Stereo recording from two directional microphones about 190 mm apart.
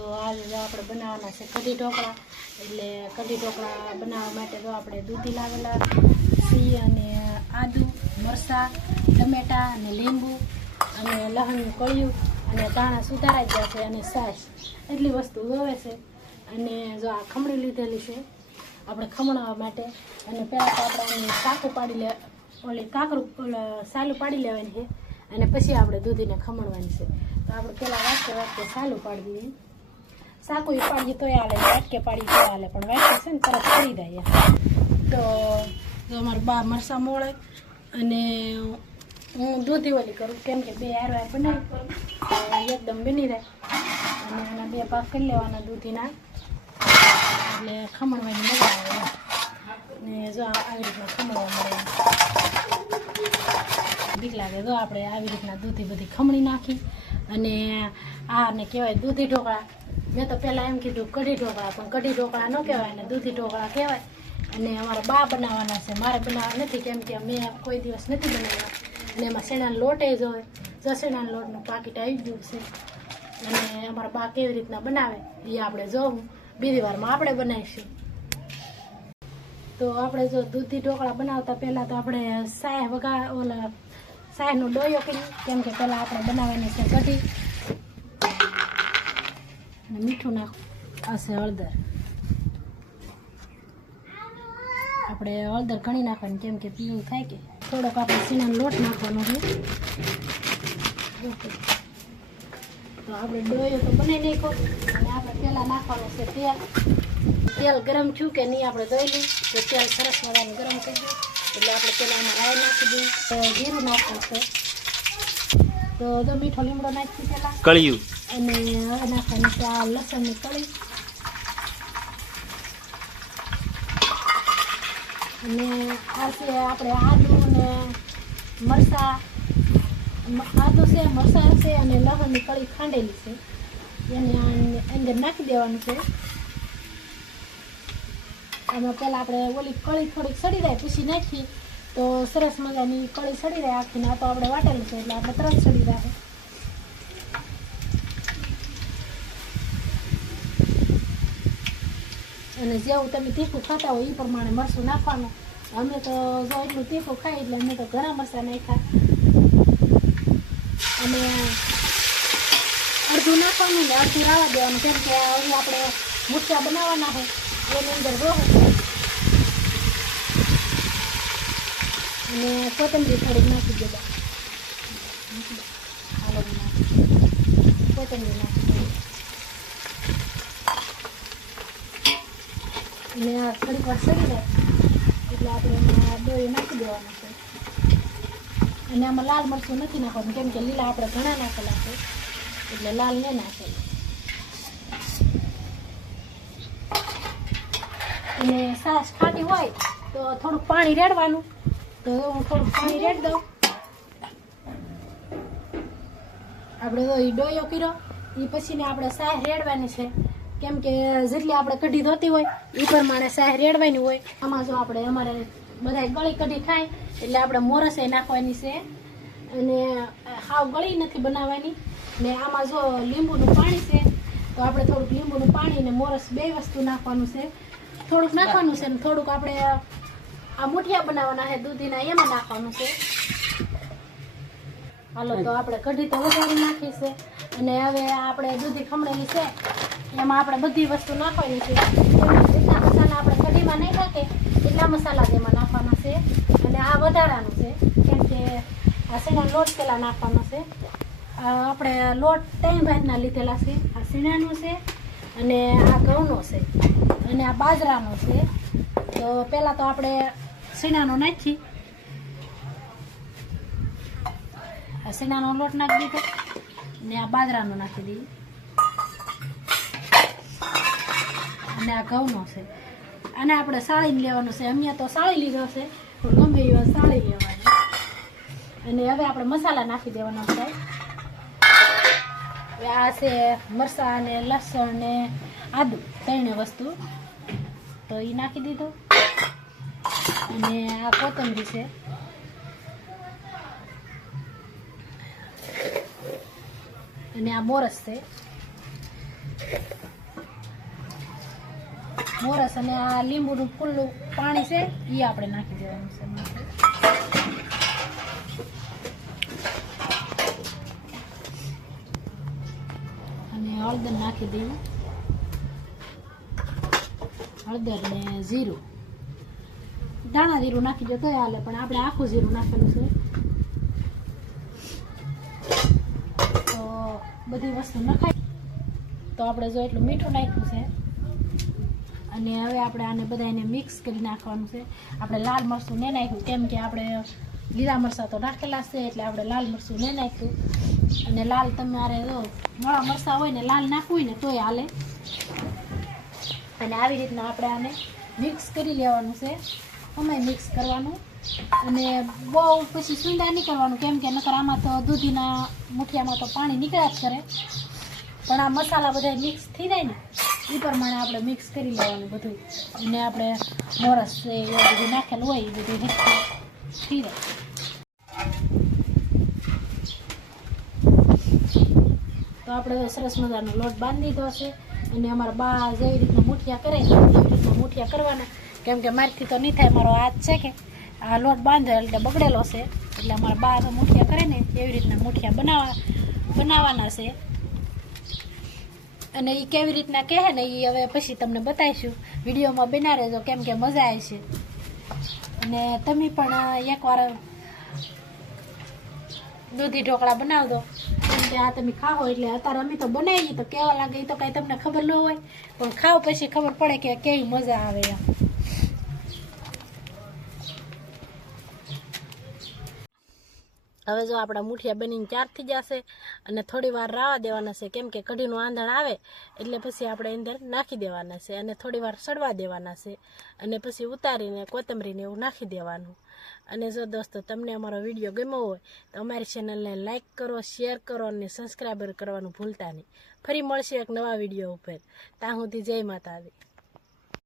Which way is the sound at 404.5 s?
40° left (ahead or behind).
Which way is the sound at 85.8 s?
15° left (ahead or behind).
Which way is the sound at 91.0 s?
15° left (ahead or behind).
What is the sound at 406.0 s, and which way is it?
A woman's voice, 55° left (ahead or behind).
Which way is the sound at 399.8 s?
45° left (ahead or behind).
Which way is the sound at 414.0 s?
25° left (ahead or behind).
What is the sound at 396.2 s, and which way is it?
A woman's voice, 45° left (ahead or behind).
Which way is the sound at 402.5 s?
20° left (ahead or behind).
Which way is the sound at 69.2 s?
45° left (ahead or behind).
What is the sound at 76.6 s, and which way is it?
A woman's voice, 40° left (ahead or behind).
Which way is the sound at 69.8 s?
20° left (ahead or behind).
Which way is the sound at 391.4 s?
45° left (ahead or behind).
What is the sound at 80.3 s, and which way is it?
Speech, 5° left (ahead or behind).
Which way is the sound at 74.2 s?
15° left (ahead or behind).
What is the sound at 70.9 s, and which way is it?
A woman's voice, 30° left (ahead or behind).